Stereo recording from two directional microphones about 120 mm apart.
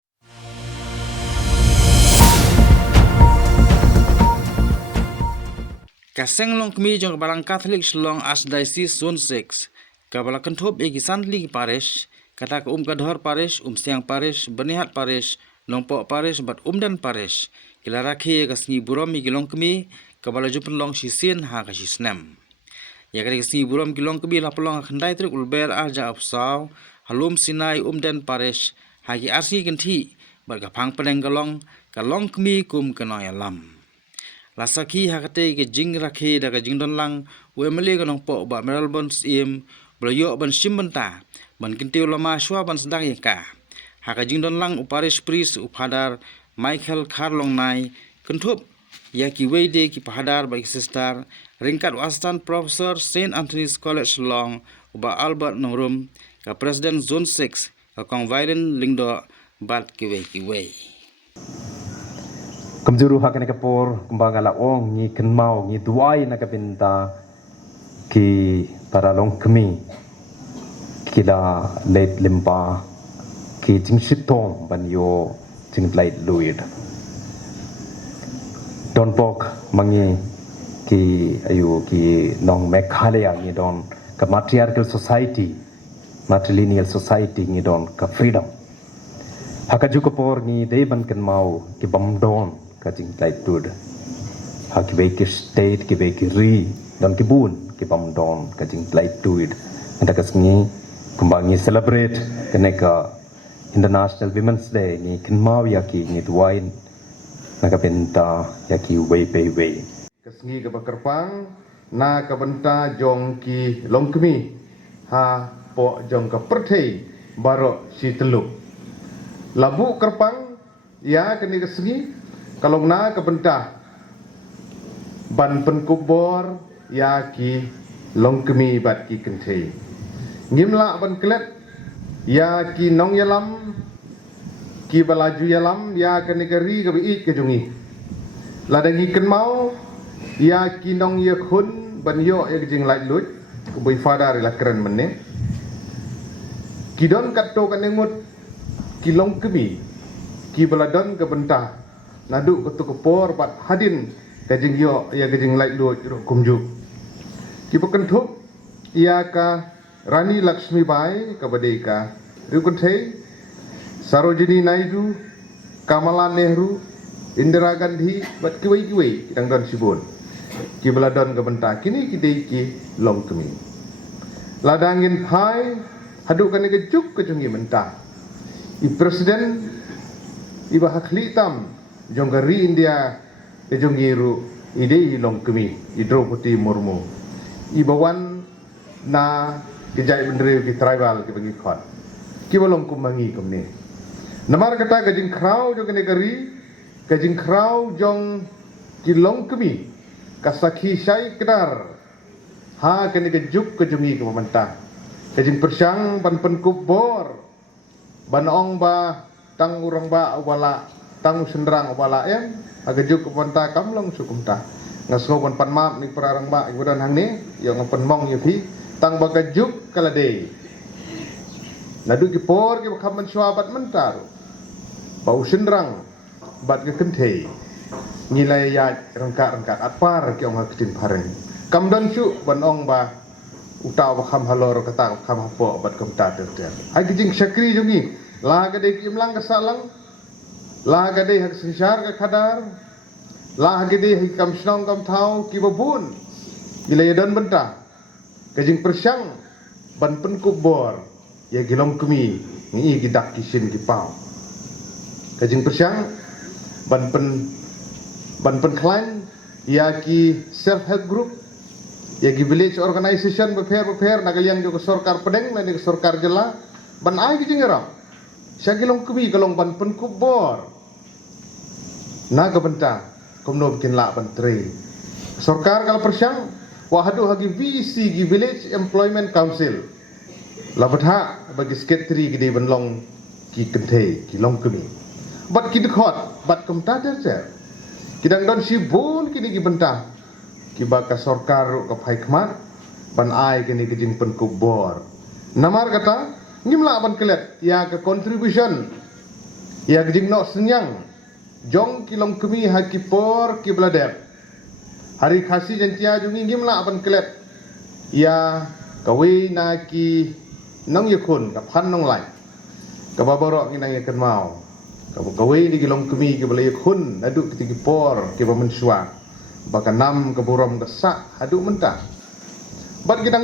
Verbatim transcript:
Kaseng long kmi jong balang Catholic Shillong Archdiocese Zone six kabala kentop egi Sandling Parish kata ke um Kadhor Parish um Siang Parish Benihat Parish Longpok Parish bat Umdan Parish kila rakhi kasni burom egi long kmi kabala jupen long sisin ha kasisnem ya kali kasni burom egi long kmi la pelong khandai truk ulber aja apsaw halum Sinai Umdan Parish hagi arsi kenti bat kapang peneng galong kalong kmi kum kenoy alam Lasaki hakate ke jing rakhe da ke jing don lang we mele ke nong po ba Melbourne sim bloyo ban simbenta ban kintiu lama shwa ban sedang yaka haka jing don lang uparish priest upadar Michael Karlong nai kentup yaki weide ki pahadar ba sister ringkat assistant professor Saint Anthony's College Long uba Albert Nongrum ka president zone six ka kong violent lingdo bat ki we ki we Kamjuru hakane kapor kumbaga laong ni kenmau ni duai na kapinta ki para long kemi kila late limpa ki jingsitong banyo jinglai luid don pok mangi ki ayu ki nong mekhalea ni don ka matriarchal society matrilineal society ni don ka freedom hakaju kapor ni deban kenmau ki bamdon kajing like good haki beki state ki beki ri don ki bun ki pam don kajing like do it anda kasni kumbangi celebrate keneka International Women's Day ni kinmaw yaki ni tuwain nakapenta yaki way pay way kasni ka bakarpang na kabenta jong ki longkmi ha po jong ka perthei baro si teluk labu kerpang ya kini kasni kalau na kabenta ban penkubor ya ki longkemi bat ki kentei ngimla ban klet ya ki nong yalam ki balaju yalam ya kani kari ka bi ke jungi ladangi kenmau ya ki nong ye khun ban yo ye jing lai lut ku bui fadar la keren menne ki don katto kanengut ki longkemi ki baladon kabenta naduk ketu kepor bat hadin kajing yo ya kajing lai lu kumju ki pekentup ia ka Rani Lakshmi Bai ka badeka rukun thei Sarojini Naidu Kamala Nehru, Indira Gandhi, bat kiwai-kiwai kitang don sibun. Kibala don kebentak kini kita iki long kemi. Ladangin pai hadukan ni kejuk kecungi mentah. I presiden iba hak hitam jonggari India kecungiru ide long kemi Draupadi Murmu. Ibawan na kejai bendera ki tribal ki bagi khot. Kibalong kumangi kumni. Namar kata kajing krau jong negeri kajing krau jong kilong kemi kasaki syai kedar ha kene kejuk kejungi ke pemerintah kajing persyang ban penkup bor ban ong ba tang urang ba wala tang sendrang wala em agejuk ke pemerintah kamlong sukumta ngaso ban pan map ni perarang ba igudan hang ni yang penmong yepi tang ba kejuk kalade nadu ki por ki kham mensuabat mentar bau sendrang bat ke kentei nilai ya rengkat-rengkat atpar ki ong hakitin pareng kamdan su ban ong ba utaw ba kham halor kata kham hapo bat kamta ter ai kijing syakri jungi la gade ki imlang kasalang la gade hak sishar ka khadar la gade hak kam snong kam thau ki babun nilai don benta kijing persyang ban penkub bor ya gilong kemi ni gidak kisin ki pau kajing persyang ban pen ban pen klan ya ki self help group ya ki village organization beper beper nagaliang jo ke sarkar pedeng na ni ke sarkar jela ban ai ki jingeram syagilong kubi kalong ban pen kubor na ka benta komno bikin la ban tre sarkar kal persyang wa hadu hagi V C ki village employment council la batha bagi sekretari ki de banlong ki kenthe ki long kemi bat ki dekhot bat komta ter kidang don sibun kini ki bentah ki ba ka sarkar ka phai khmat ban ai kini ki jing pen kubor namar kata ngimla ban kelet ya ka contribution ya ki jing no senyang jong kilong kemi ha ki por ki bladep hari khasi jantia jungi ngimla ban kelet ya ka we na ki nong yakun ka phan nong lai ka baborok nginang yakan mau kamu kawai di kilong kemi ke balai khun aduk ke tigi por ke ba mensua baka nam ke buram ke sak aduk mentah bat kita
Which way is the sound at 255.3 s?
35° left (ahead or behind).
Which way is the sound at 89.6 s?
30° left (ahead or behind).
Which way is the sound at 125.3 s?
35° left (ahead or behind).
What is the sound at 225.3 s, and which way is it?
A man's voice, 35° left (ahead or behind).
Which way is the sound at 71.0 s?
30° left (ahead or behind).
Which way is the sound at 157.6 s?
35° left (ahead or behind).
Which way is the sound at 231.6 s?
30° left (ahead or behind).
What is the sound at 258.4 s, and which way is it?
A man's voice, 35° left (ahead or behind).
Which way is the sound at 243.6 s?
35° left (ahead or behind).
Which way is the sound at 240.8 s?
30° left (ahead or behind).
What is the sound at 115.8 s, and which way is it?
A man's voice, 35° left (ahead or behind).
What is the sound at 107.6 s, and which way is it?
Speech, 30° left (ahead or behind).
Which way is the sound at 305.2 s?
35° left (ahead or behind).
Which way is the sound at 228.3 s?
35° left (ahead or behind).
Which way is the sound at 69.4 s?
30° left (ahead or behind).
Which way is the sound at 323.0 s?
35° left (ahead or behind).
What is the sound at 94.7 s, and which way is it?
Speech, 30° left (ahead or behind).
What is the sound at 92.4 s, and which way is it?
Speech, 30° left (ahead or behind).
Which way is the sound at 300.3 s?
30° left (ahead or behind).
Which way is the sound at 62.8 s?
30° left (ahead or behind).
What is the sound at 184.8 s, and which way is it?
A man's voice, 35° left (ahead or behind).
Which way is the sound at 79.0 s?
30° left (ahead or behind).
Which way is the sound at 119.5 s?
30° left (ahead or behind).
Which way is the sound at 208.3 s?
30° left (ahead or behind).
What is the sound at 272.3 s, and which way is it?
A man's voice, 35° left (ahead or behind).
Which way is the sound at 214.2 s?
40° left (ahead or behind).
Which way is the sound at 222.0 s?
35° left (ahead or behind).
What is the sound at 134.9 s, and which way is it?
A man's voice, 30° left (ahead or behind).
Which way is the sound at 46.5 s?
15° left (ahead or behind).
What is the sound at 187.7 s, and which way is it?
A man's voice, 35° left (ahead or behind).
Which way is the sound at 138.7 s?
35° left (ahead or behind).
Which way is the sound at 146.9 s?
35° left (ahead or behind).